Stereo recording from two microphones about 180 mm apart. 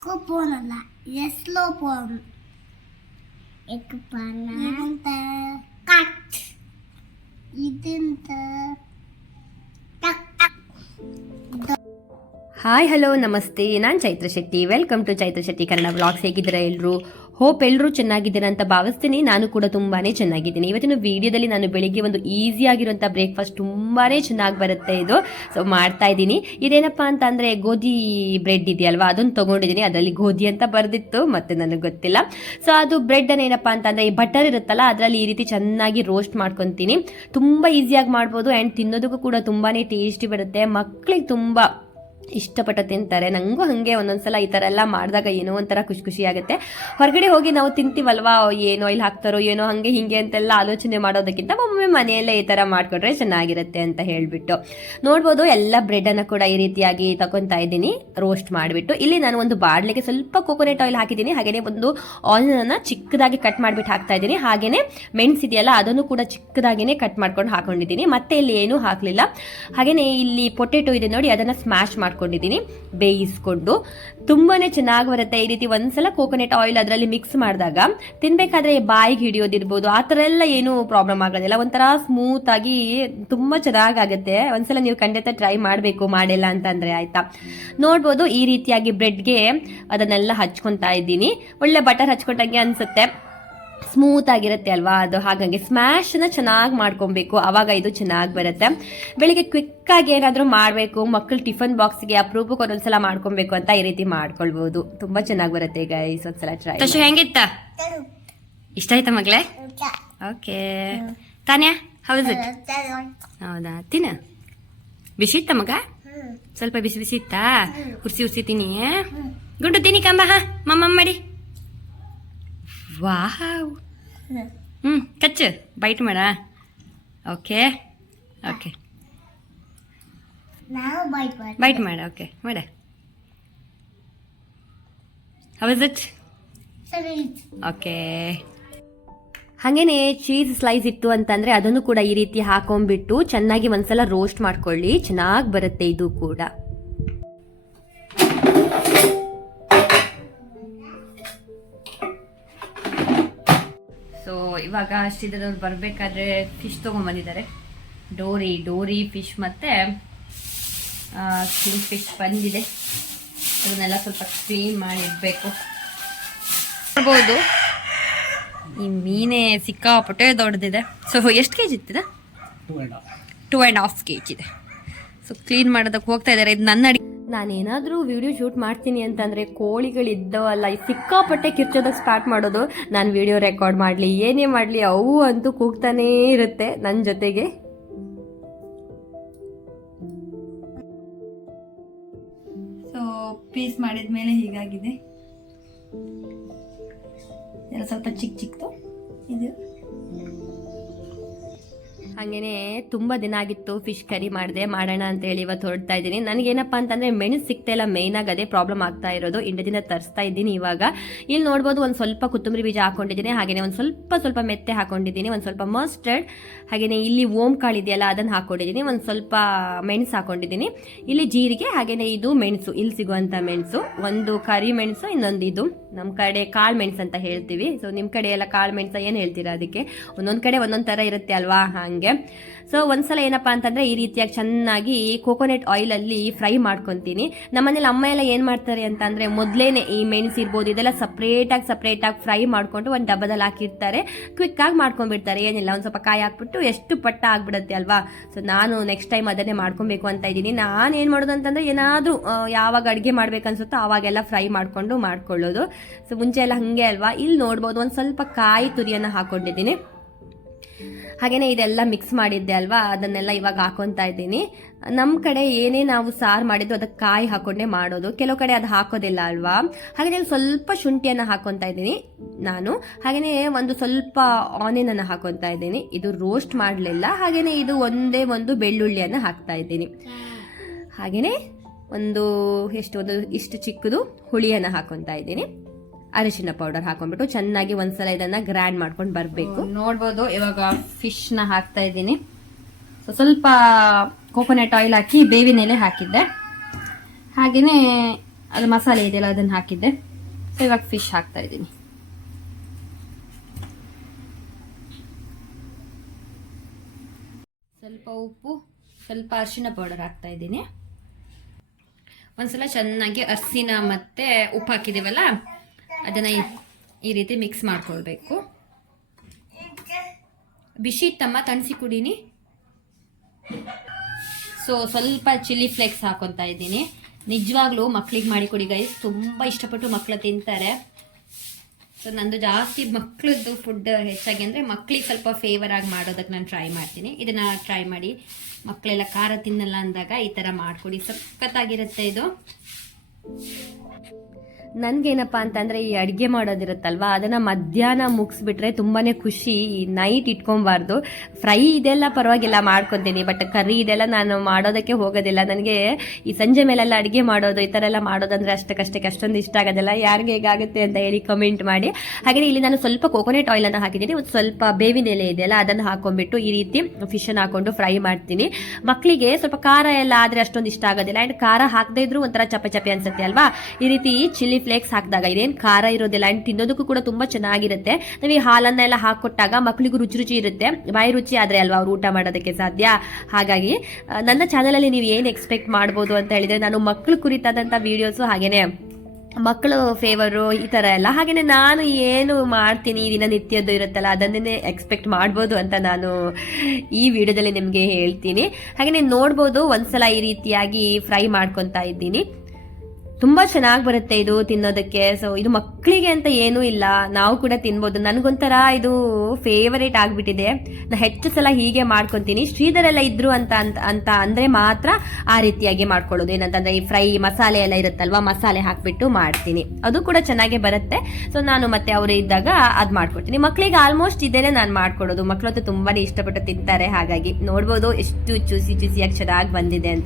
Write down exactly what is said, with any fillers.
Kupon yes lo pon ek pana identa cut identa tak tak. Hi hello ನಮಸ್ತೆ, ನಾನು Chaitra Shetty. Welcome to Chaitra Shetty Kannada vlogs. ಹೇಗಿದ್ದೀರಾ ಎಲ್ಲರೂ? Hope ಎಲ್ಲರೂ ಚೆನ್ನಾಗಿದ್ದೀರಾ ಅಂತ ಭಾವಿಸ್ತೀನಿ. ನಾನು ಕೂಡ ತುಂಬಾನೇ ಚೆನ್ನಾಗಿದ್ದೀನಿ. ಇವತ್ತಿನ ವಿಡಿಯೋದಲ್ಲಿ ನಾನು ಬೆಳಿಗ್ಗೆ ಒಂದು ಈಸಿ ಆಗಿರುವಂಥ ಬ್ರೇಕ್ಫಾಸ್ಟ್ ತುಂಬಾನೇ ಚೆನ್ನಾಗಿ ಬರುತ್ತೆ ಇದು, ಸೊ ಮಾಡ್ತಾ ಇದ್ದೀನಿ. ಇದೇನಪ್ಪ ಅಂತ ಅಂದರೆ ಗೋಧಿ ಬ್ರೆಡ್ ಇದೆಯಲ್ವಾ, ಅದನ್ನು ತೊಗೊಂಡಿದ್ದೀನಿ. ಅದರಲ್ಲಿ ಗೋಧಿ ಅಂತ ಬರೆದಿತ್ತು, ಮತ್ತೆ ನನಗೆ ಗೊತ್ತಿಲ್ಲ. ಸೊ ಅದು ಬ್ರೆಡ್ಡನ್ನು ಏನಪ್ಪ ಅಂತಂದರೆ ಈ ಬಟರ್ ಇರುತ್ತಲ್ಲ, ಅದರಲ್ಲಿ ಈ ರೀತಿ ಚೆನ್ನಾಗಿ ರೋಸ್ಟ್ ಮಾಡ್ಕೊತೀನಿ. ತುಂಬ ಈಸಿಯಾಗಿ ಮಾಡ್ಬೋದು ಆ್ಯಂಡ್ ತಿನ್ನೋದಕ್ಕೂ ಕೂಡ ತುಂಬಾ ಟೇಸ್ಟಿ ಬರುತ್ತೆ. ಮಕ್ಕಳಿಗೆ ತುಂಬ ಇಷ್ಟಪಟ್ಟು ತಿಂತಾರೆ. ನನಗೂ ಹಾಗೆ ಒಂದೊಂದ್ಸಲ ಈ ಥರ ಎಲ್ಲ ಮಾಡಿದಾಗ ಏನೋ ಒಂಥರ ಖುಷಿ ಖುಷಿ ಆಗುತ್ತೆ. ಹೊರಗಡೆ ಹೋಗಿ ನಾವು ತಿಂತೀವಲ್ವಾ, ಏನೋ ಇಲ್ಲಿ ಹಾಕ್ತಾರೋ ಏನೋ ಹಾಗೆ ಹೀಗೆ ಅಂತೆಲ್ಲ ಆಲೋಚನೆ ಮಾಡೋದಕ್ಕಿಂತ ಒಮ್ಮೊಮ್ಮೆ ಮನೆಯಲ್ಲೇ ಈ ಥರ ಮಾಡಿಕೊಂಡ್ರೆ ಚೆನ್ನಾಗಿರುತ್ತೆ ಅಂತ ಹೇಳಿಬಿಟ್ಟು ನೋಡ್ಬೋದು. ಎಲ್ಲ ಬ್ರೆಡನ್ನು ಕೂಡ ಈ ರೀತಿಯಾಗಿ ತಗೊತಾ ಇದ್ದೀನಿ ರೋಸ್ಟ್ ಮಾಡಿಬಿಟ್ಟು. ಇಲ್ಲಿ ನಾನು ಒಂದು ಬಾಡ್ಲಿಗೆ ಸ್ವಲ್ಪ ಕೋಕೋನಟ್ ಆಯಿಲ್ ಹಾಕಿದ್ದೀನಿ. ಹಾಗೆಯೇ ಒಂದು ಆನಿಯನನ್ನು ಚಿಕ್ಕದಾಗಿ ಕಟ್ ಮಾಡಿಬಿಟ್ಟು ಹಾಕ್ತಾ ಇದ್ದೀನಿ. ಹಾಗೆಯೇ ಮೆಣಸಿದೆಯಲ್ಲ, ಅದನ್ನು ಕೂಡ ಚಿಕ್ಕದಾಗಿಯೇ ಕಟ್ ಮಾಡ್ಕೊಂಡು ಹಾಕೊಂಡಿದ್ದೀನಿ. ಮತ್ತೆ ಇಲ್ಲಿ ಏನೂ ಹಾಕಲಿಲ್ಲ. ಹಾಗೆಯೇ ಇಲ್ಲಿ ಪೊಟೆಟೊ ಇದೆ ನೋಡಿ, ಅದನ್ನು ಸ್ಮ್ಯಾಶ್ ಮಾಡ್ಕೊಂಡು ಬೇಯಿಸ್ಕೊಂಡು ತುಂಬಾನೇ ಚೆನ್ನಾಗಿ ಬರುತ್ತೆ. ಈ ರೀತಿ ಒಂದ್ಸಲ ಕೋಕೋನಟ್ ಆಯಿಲ್ ಅದರಲ್ಲಿ ಮಿಕ್ಸ್ ಮಾಡಿದಾಗ ತಿನ್ಬೇಕಾದ್ರೆ ಬಾಯಿಗೆ ಹಿಡಿಯೋದಿರ್ಬೋದು, ಆ ಥರ ಎಲ್ಲ ಏನು ಪ್ರಾಬ್ಲಮ್ ಆಗೋದಿಲ್ಲ. ಒಂಥರ ಸ್ಮೂತ್ ಆಗಿ ತುಂಬಾ ಚೆನ್ನಾಗಾಗುತ್ತೆ. ಒಂದ್ಸಲ ನೀವು ಖಂಡಿತ ಟ್ರೈ ಮಾಡಬೇಕು, ಮಾಡಿಲ್ಲ ಅಂತಂದ್ರೆ ಆಯ್ತಾ. ನೋಡ್ಬೋದು ಈ ರೀತಿಯಾಗಿ ಬ್ರೆಡ್ಗೆ ಅದನ್ನೆಲ್ಲ ಹಚ್ಕೊತಾ ಇದ್ದೀನಿ. ಒಳ್ಳೆ ಬಟರ್ ಹಚ್ಕೊಂಡಂಗೆ ಅನ್ಸುತ್ತೆ, ಸ್ಮೂತ್ ಆಗಿರುತ್ತೆ ಅಲ್ವಾ ಅದು. ಹಾಗಾಗಿ ಸ್ಮ್ಯಾಶನ್ನ ಚೆನ್ನಾಗಿ ಮಾಡ್ಕೊಬೇಕು, ಆವಾಗ ಇದು ಚೆನ್ನಾಗಿ ಬರುತ್ತೆ. ಬೆಳಿಗ್ಗೆ ಕ್ವಿಕ್ಕಾಗಿ ಏನಾದರೂ ಮಾಡಬೇಕು, ಮಕ್ಕಳು ಟಿಫನ್ ಬಾಕ್ಸ್ಗೆ ಅಪ್ರೂಪಕ್ಕೆ ಒಂದೊಂದ್ಸಲ ಮಾಡ್ಕೊಬೇಕು ಅಂತ ಈ ರೀತಿ ಮಾಡ್ಕೊಳ್ಬಹುದು. ತುಂಬಾ ಚೆನ್ನಾಗಿ ಬರುತ್ತೆ ಗೈಸ್, ಒಂದ್ಸಲ ಟ್ರೈ. ಹೆಂಗಿತ್ತ? ಇಷ್ಟ ಆಯ್ತಾ ಮಗಳೇ? ಓಕೆ ತಾನ್ಯಾ, ಹೌದು ಹೌದಾ? ತಿನ್ನ. ಬಿಸಿ ಇತ್ತ ಮಗ? ಸ್ವಲ್ಪ ಬಿಸಿ ಬಿಸಿ ಇತ್ತಾ? ಉರ್ಸಿ ಉರ್ಸಿ ತಿನ್ನಿ. ಗುಡ್ಡು ತಿನ್ನಿ ಕಂಬ. ಹಾ ಮಮ್ಮ ಮಾಡಿ. ವಾವ್. ಹ್ಞೂ ಕಚ್ಚು, ಬೈಟ್ ಮಾಡ. ಓಕೆ ಓಕೆ ಬೈಟ್ ಮಾಡ. ಓಕೆ ಮಾಡ. How is it? ಓಕೆ. ಹಾಗೇನೆ ಚೀಸ್ ಸ್ಲೈಸ್ ಇತ್ತು ಅಂತಂದ್ರೆ ಅದನ್ನು ಕೂಡ ಈ ರೀತಿ ಹಾಕೊಂಡ್ಬಿಟ್ಟು ಚೆನ್ನಾಗಿ ಒಂದ್ಸಲ ರೋಸ್ಟ್ ಮಾಡ್ಕೊಳ್ಳಿ, ಚೆನ್ನಾಗಿ ಬರುತ್ತೆ ಇದು ಕೂಡ. ಸೊ ಇವಾಗ ಶ್ರೀಧರವ್ರು ಬರಬೇಕಾದ್ರೆ ಫಿಶ್ ತೊಗೊಂಡ್ಬಂದಿದ್ದಾರೆ. ಡೋರಿ ಡೋರಿ ಫಿಶ್ ಮತ್ತು ಕಿಂಗ್ ಫಿಶ್ ಬಂದಿದೆ. ಅದನ್ನೆಲ್ಲ ಸ್ವಲ್ಪ ಕ್ಲೀನ್ ಮಾಡಿ ಇಡಬೇಕು. ನೋಡ್ಬೋದು ಈ ಮೀನೇ ಸಿಕ್ಕಾಪಟ್ಟೆ ದೊಡ್ಡದಿದೆ. ಸೊ ಎಷ್ಟು K G ಇತ್ತಿದೆ? Two and half K G ಇದೆ. ಸೊ ಕ್ಲೀನ್ ಮಾಡೋದಕ್ಕೆ ಹೋಗ್ತಾ ಇದ್ದಾರೆ. ಇದು ನನ್ನ ಅಡಿಗೆ. ನಾನೇನಾದರೂ ವಿಡಿಯೋ ಶೂಟ್ ಮಾಡ್ತೀನಿ ಅಂತಂದರೆ ಕೋಳಿಗಳಿದ್ದವಲ್ಲ ಸಿಕ್ಕಾಪಟ್ಟೆ ಕಿರ್ಚೋದಕ್ಕೆ ಸ್ಟಾರ್ಟ್ ಮಾಡೋದು. ನಾನು ವಿಡಿಯೋ ರೆಕಾರ್ಡ್ ಮಾಡಲಿ ಏನೇ ಮಾಡಲಿ ಅವು ಅಂತೂ ಕೂಗ್ತಾನೇ ಇರುತ್ತೆ ನನ್ನ ಜೊತೆಗೆ. ಸೊ ಪೀಸ್ ಮಾಡಿದ್ಮೇಲೆ ಹೀಗಾಗಿದೆ. ಎಲ್ಲ ಸ್ವಲ್ಪ ಚಿಕ್ಕ ಚಿಕ್ಕದು ಇದು. ಹಾಗೇನೆ ತುಂಬ ದಿನ ಆಗಿತ್ತು ಫಿಶ್ ಕರಿ ಮಾಡಿದೆ, ಮಾಡೋಣ ಅಂತೇಳಿ ಇವತ್ತು ಹೊರಡ್ತಾ ಇದ್ದೀನಿ. ನನಗೇನಪ್ಪ ಅಂತಂದರೆ ಮೆಣಸು ಸಿಗ್ತಾ ಇಲ್ಲ, ಮೇಯ್ನಾಗಿ ಅದೇ ಪ್ರಾಬ್ಲಮ್ ಆಗ್ತಾ ಇರೋದು. ಇಂಡಿಯಾದಿಂದ ತರಿಸ್ತಾ ಇದ್ದೀನಿ ಇವಾಗ. ಇಲ್ಲಿ ನೋಡ್ಬೋದು ಒಂದು ಸ್ವಲ್ಪ ಕೊತ್ತಂಬರಿ ಬೀಜ ಹಾಕೊಂಡಿದ್ದೀನಿ. ಹಾಗೆಯೇ ಒಂದು ಸ್ವಲ್ಪ ಸ್ವಲ್ಪ ಮೆತ್ತೆ ಹಾಕೊಂಡಿದ್ದೀನಿ. ಒಂದು ಸ್ವಲ್ಪ ಮಸ್ಟರ್ಡ್, ಹಾಗೆಯೇ ಇಲ್ಲಿ ಓಮ್ ಕಾಳು ಇದೆಯಲ್ಲ ಅದನ್ನು ಹಾಕೊಂಡಿದ್ದೀನಿ. ಒಂದು ಸ್ವಲ್ಪ ಮೆಣಸು ಹಾಕೊಂಡಿದ್ದೀನಿ. ಇಲ್ಲಿ ಜೀರಿಗೆ, ಹಾಗೆಯೇ ಇದು ಮೆಣಸು, ಇಲ್ಲಿ ಸಿಗುವಂಥ ಮೆಣಸು. ಒಂದು ಕರಿ ಮೆಣಸು, ಇನ್ನೊಂದು ಇದು ನಮ್ಮ ಕಡೆ ಕಾಳು ಮೆಣಸು ಅಂತ ಹೇಳ್ತೀವಿ. ಸೊ ನಿಮ್ಮ ಕಡೆ ಎಲ್ಲ ಕಾಳು ಮೆಣಸು ಏನು ಹೇಳ್ತೀರಾ ಅದಕ್ಕೆ? ಒಂದೊಂದು ಕಡೆ ಒಂದೊಂದು ಥರ ಇರುತ್ತೆ ಅಲ್ವಾ, ಹಾಗೆ. ಸೊ ಒಂದ್ಸಲ ಏನಪ್ಪ ಅಂತಂದರೆ ಈ ರೀತಿಯಾಗಿ ಚೆನ್ನಾಗಿ ಕೋಕೋನಟ್ ಆಯಿಲಲ್ಲಿ ಫ್ರೈ ಮಾಡ್ಕೊತೀನಿ. ನಮ್ಮನೇಲಿ ಅಮ್ಮ ಎಲ್ಲ ಏನು ಮಾಡ್ತಾರೆ ಅಂತ ಅಂದರೆ ಮೊದಲೇನೆ ಈ ಮೆಣಸು ಇರ್ಬೋದು ಇದೆಲ್ಲ ಸಪ್ರೇಟಾಗಿ ಸಪ್ರೇಟಾಗಿ ಫ್ರೈ ಮಾಡಿಕೊಂಡು ಒಂದು ಡಬ್ಬದಲ್ಲಿ ಹಾಕಿರ್ತಾರೆ, ಕ್ವಿಕ್ಕಾಗಿ ಮಾಡ್ಕೊಂಡ್ಬಿಡ್ತಾರೆ. ಏನಿಲ್ಲ, ಒಂದು ಸ್ವಲ್ಪ ಕಾಯಿ ಹಾಕ್ಬಿಟ್ಟು ಎಷ್ಟು ಪಟ್ಟ ಆಗಿಬಿಡುತ್ತೆ ಅಲ್ವಾ. ಸೊ ನಾನು ನೆಕ್ಸ್ಟ್ ಟೈಮ್ ಅದನ್ನೇ ಮಾಡ್ಕೊಬೇಕು ಅಂತ ಇದ್ದೀನಿ. ನಾನು ಏನು ಮಾಡೋದು ಅಂತಂದರೆ ಏನಾದರೂ ಯಾವಾಗ ಅಡುಗೆ ಮಾಡ್ಬೇಕನ್ಸುತ್ತೋ ಆವಾಗೆಲ್ಲ ಫ್ರೈ ಮಾಡಿಕೊಂಡು ಮಾಡ್ಕೊಳ್ಳೋದು. ಸೊ ಮುಂಚೆ ಎಲ್ಲ ಹಾಗೆ ಅಲ್ವಾ. ಇಲ್ಲಿ ನೋಡ್ಬೋದು ಒಂದು ಸ್ವಲ್ಪ ಕಾಯಿ ತುರಿಯನ್ನು ಹಾಕ್ಕೊಂಡಿದ್ದೀನಿ. ಹಾಗೇನೆ ಇದೆಲ್ಲ ಮಿಕ್ಸ್ ಮಾಡಿದ್ದೆ ಅಲ್ವಾ, ಅದನ್ನೆಲ್ಲ ಇವಾಗ ಹಾಕೊತಾ ಇದ್ದೀನಿ. ನಮ್ಮ ಕಡೆ ಏನೇ ನಾವು ಸಾರು ಮಾಡಿದ್ದು ಅದಕ್ಕೆ ಕಾಯಿ ಹಾಕೊಂಡೇ ಮಾಡೋದು, ಕೆಲವು ಕಡೆ ಅದು ಹಾಕೋದಿಲ್ಲ ಅಲ್ವಾ. ಹಾಗೆ ಸ್ವಲ್ಪ ಶುಂಠಿಯನ್ನು ಹಾಕೊತಾ ಇದ್ದೀನಿ ನಾನು. ಹಾಗೆಯೇ ಒಂದು ಸ್ವಲ್ಪ ಆನಿಯನ್ ಅನ್ನು ಹಾಕೊತಾ ಇದ್ದೀನಿ. ಇದು ರೋಸ್ಟ್ ಮಾಡಲಿಲ್ಲ. ಹಾಗೆಯೇ ಇದು ಒಂದೇ ಒಂದು ಬೆಳ್ಳುಳ್ಳಿಯನ್ನು ಹಾಕ್ತಾ ಇದ್ದೀನಿ. ಹಾಗೆಯೇ ಒಂದು ಎಷ್ಟು ಒಂದು ಇಷ್ಟು ಚಿಕ್ಕದು ಹುಳಿಯನ್ನು ಹಾಕೊತಾ ಇದ್ದೀನಿ. ಅರಿಶಿನ ಪೌಡರ್ ಹಾಕೊಂಡ್ಬಿಟ್ಟು ಚೆನ್ನಾಗಿ ಒಂದ್ಸಲ ಇದನ್ನ ಗ್ರೈಂಡ್ ಮಾಡ್ಕೊಂಡು ಬರಬೇಕು. ನೋಡ್ಬೋದು ಇವಾಗ ಫಿಶ್ ನ ಹಾಕ್ತಾ ಇದ್ದೀನಿ. ಸೊ ಸ್ವಲ್ಪ ಕೋಕೋನಟ್ ಆಯಿಲ್ ಹಾಕಿ ಬೇವಿನ ಎಲೆ ಹಾಕಿದ್ದೆ, ಹಾಗೇನೆ ಅದು ಮಸಾಲೆ ಇದೆಯಲ್ಲ ಅದನ್ನ ಹಾಕಿದ್ದೆ. ಸೊ ಇವಾಗ ಫಿಶ್ ಹಾಕ್ತಾ ಇದ್ದೀನಿ. ಸ್ವಲ್ಪ ಉಪ್ಪು, ಸ್ವಲ್ಪ ಅರಿಶಿನ ಪೌಡರ್ ಹಾಕ್ತಾ ಇದ್ದೀನಿ. ಒಂದ್ಸಲ ಚೆನ್ನಾಗಿ ಅರಿಶಿನ ಮತ್ತೆ ಉಪ್ಪು ಹಾಕಿದೀವಲ್ಲ ಅದನ್ನ ಈ ರೀತಿ ಮಿಕ್ಸ್ ಮಾಡ್ಕೊಳ್ಬೇಕು. ಬಿಸಿ ತಮ್ಮ ತಣಿಸಿ ಕುಡೀನಿ. ಸೊ ಸ್ವಲ್ಪ ಚಿಲ್ಲಿ ಫ್ಲೇಕ್ಸ್ ಹಾಕೊತಾ ಇದ್ದೀನಿ. ನಿಜವಾಗ್ಲೂ ಮಕ್ಳಿಗೆ ಮಾಡಿ ಕೊಡಿ ಗೈಸ್, ತುಂಬ ಇಷ್ಟಪಟ್ಟು ಮಕ್ಕಳು ತಿಂತಾರೆ. ಸೊ ನಂದು ಜಾಸ್ತಿ ಮಕ್ಕಳದ್ದು ಫುಡ್ ಹೆಚ್ಚಾಗಿ ಅಂದರೆ ಮಕ್ಳಿಗೆ ಸ್ವಲ್ಪ ಫೇವರ್ ಆಗಿ ಮಾಡೋದಕ್ಕೆ ನಾನು ಟ್ರೈ ಮಾಡ್ತೀನಿ. ಇದನ್ನು ಟ್ರೈ ಮಾಡಿ. ಮಕ್ಕಳೆಲ್ಲ ಖಾರ ತಿನ್ನಲ್ಲ ಅಂದಾಗ ಈ ಥರ ಮಾಡಿಕೊಡಿ, ಸಖತ್ತಾಗಿರುತ್ತೆ ಇದು. ನನಗೇನಪ್ಪ ಅಂತಂದರೆ ಈ ಅಡುಗೆ ಮಾಡೋದಿರುತ್ತಲ್ವ ಅದನ್ನು ಮಧ್ಯಾಹ್ನ ಮುಗಿಸ್ಬಿಟ್ರೆ ತುಂಬಾ ಖುಷಿ. ನೈಟ್ ಇಟ್ಕೊಬಾರ್ದು. ಫ್ರೈ ಇದೆಲ್ಲ ಪರವಾಗಿಲ್ಲ ಮಾಡ್ಕೊತೀನಿ, ಬಟ್ ಕರಿ ಇದೆಲ್ಲ ನಾನು ಮಾಡೋದಕ್ಕೆ ಹೋಗೋದಿಲ್ಲ. ನನಗೆ ಈ ಸಂಜೆ ಮೇಲೆಲ್ಲ ಅಡುಗೆ ಮಾಡೋದು ಈ ಥರ ಎಲ್ಲ ಮಾಡೋದಂದರೆ ಅಷ್ಟಕ್ಕಷ್ಟಕ್ಕೆ ಅಷ್ಟೊಂದು ಇಷ್ಟ ಆಗೋದಿಲ್ಲ. ಯಾರಿಗೆ ಹೇಗಾಗುತ್ತೆ ಅಂತ ಹೇಳಿ ಕಮೆಂಟ್ ಮಾಡಿ. ಹಾಗೆ ಇಲ್ಲಿ ನಾನು ಸ್ವಲ್ಪ ಕೋಕೋನಟ್ ಆಯಿಲನ್ನು ಹಾಕಿದ್ದೀನಿ, ಒಂದು ಸ್ವಲ್ಪ ಬೇವಿನ ಎಲೆ ಇದೆಯಲ್ಲ ಅದನ್ನು ಹಾಕೊಂಡ್ಬಿಟ್ಟು ಈ ರೀತಿ ಫಿಶನ್ನು ಹಾಕೊಂಡು ಫ್ರೈ ಮಾಡ್ತೀನಿ. ಮಕ್ಕಳಿಗೆ ಸ್ವಲ್ಪ ಖಾರ ಎಲ್ಲ ಆದರೆ ಅಷ್ಟೊಂದು ಇಷ್ಟ ಆಗೋದಿಲ್ಲ. ಆ್ಯಂಡ್ ಖಾರ ಹಾಕದೇ ಇದ್ರೂ ಒಂಥರ ಚಪ್ಪೆ ಚಪ್ಪೆ ಅನ್ಸುತ್ತೆ ಅಲ್ವಾ. ಈ ರೀತಿ ಚಿಲ್ಲಿ ಫ್ಲೇಕ್ಸ್ ಹಾಕಿದಾಗ ಇದೇನು ಖಾರ ಇರೋದಿಲ್ಲ. ಆ್ಯಂಡ್ ತಿನ್ನೋದಕ್ಕೂ ಕೂಡ ತುಂಬ ಚೆನ್ನಾಗಿರುತ್ತೆ. ನಾವು ಈ ಹಾಲನ್ನೆಲ್ಲ ಹಾಕೊಟ್ಟಾಗ ಮಕ್ಕಳಿಗೂ ರುಚಿ ರುಚಿ ಇರುತ್ತೆ. ಬಾಯಿ ರುಚಿ ಆದರೆ ಅಲ್ವಾ ಅವ್ರು ಊಟ ಮಾಡೋದಕ್ಕೆ ಸಾಧ್ಯ. ಹಾಗಾಗಿ ನನ್ನ ಚಾನಲಲ್ಲಿ ನೀವು ಏನು ಎಕ್ಸ್ಪೆಕ್ಟ್ ಮಾಡ್ಬೋದು ಅಂತ ಹೇಳಿದರೆ ನಾನು ಮಕ್ಕಳು ಕುರಿತಾದಂಥ ವೀಡಿಯೋಸು ಹಾಗೇನೆ ಮಕ್ಕಳು ಫೇವರು ಈ ಥರ ಎಲ್ಲ, ಹಾಗೆಯೇ ನಾನು ಏನು ಮಾಡ್ತೀನಿ ದಿನನಿತ್ಯದ್ದು ಇರುತ್ತಲ್ಲ ಅದನ್ನೇ ಎಕ್ಸ್ಪೆಕ್ಟ್ ಮಾಡ್ಬೋದು ಅಂತ ನಾನು ಈ ವಿಡಿಯೋದಲ್ಲಿ ನಿಮಗೆ ಹೇಳ್ತೀನಿ. ಹಾಗೆಯೇ ನೋಡ್ಬೋದು ಒಂದ್ಸಲ ಈ ರೀತಿಯಾಗಿ ಫ್ರೈ ಮಾಡ್ಕೊತಾ ಇದ್ದೀನಿ. ತುಂಬ ಚೆನ್ನಾಗಿ ಬರುತ್ತೆ ಇದು ತಿನ್ನೋದಕ್ಕೆ. ಸೊ ಇದು ಮಕ್ಕಳಿಗೆ ಅಂತ ಏನೂ ಇಲ್ಲ, ನಾವು ಕೂಡ ತಿನ್ಬೋದು. ನನಗೊಂಥರ ಇದು ಫೇವರೇಟ್ ಆಗಿಬಿಟ್ಟಿದೆ. ನಾನು ಹೆಚ್ಚು ಸಲ ಹೀಗೆ ಮಾಡ್ಕೊತೀನಿ. ಶ್ರೀಧರೆಲ್ಲ ಇದ್ರು ಅಂತ ಅಂತ ಅಂದರೆ ಮಾತ್ರ ಆ ರೀತಿಯಾಗಿ ಮಾಡ್ಕೊಳ್ಳೋದು. ಏನಂತಂದರೆ ಈ ಫ್ರೈ ಮಸಾಲೆ ಎಲ್ಲ ಇರುತ್ತಲ್ವ, ಮಸಾಲೆ ಹಾಕಿಬಿಟ್ಟು ಮಾಡ್ತೀನಿ, ಅದು ಕೂಡ ಚೆನ್ನಾಗೇ ಬರುತ್ತೆ. ಸೊ ನಾನು ಮತ್ತೆ ಅವರೇ ಇದ್ದಾಗ ಅದು ಮಾಡ್ಕೊಡ್ತೀನಿ. ಮಕ್ಕಳಿಗೆ ಆಲ್ಮೋಸ್ಟ್ ಇದೇನೆ ನಾನು ಮಾಡ್ಕೊಡೋದು. ಮಕ್ಕಳಂತೂ ತುಂಬಾ ಇಷ್ಟಪಟ್ಟು ತಿಂತಾರೆ. ಹಾಗಾಗಿ ನೋಡ್ಬೋದು ಎಷ್ಟು ಚೂಸಿ ಚೂಸಿಯಾಗಿ ಚೆನ್ನಾಗಿ ಬಂದಿದೆ ಅಂತ.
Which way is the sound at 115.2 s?
10° right (ahead or behind).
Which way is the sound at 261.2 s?
15° left (ahead or behind).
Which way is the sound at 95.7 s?
10° left (ahead or behind).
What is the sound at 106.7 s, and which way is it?
A woman's voice, 5° right (ahead or behind).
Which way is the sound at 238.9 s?
10° left (ahead or behind).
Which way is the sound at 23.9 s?
5° left (ahead or behind).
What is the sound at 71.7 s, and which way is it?
A woman's voice, 10° left (ahead or behind).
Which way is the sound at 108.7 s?
10° right (ahead or behind).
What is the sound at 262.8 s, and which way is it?
A woman's voice, 15° left (ahead or behind).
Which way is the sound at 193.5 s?
5° right (ahead or behind).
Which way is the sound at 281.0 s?
15° left (ahead or behind).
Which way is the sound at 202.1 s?
15° left (ahead or behind).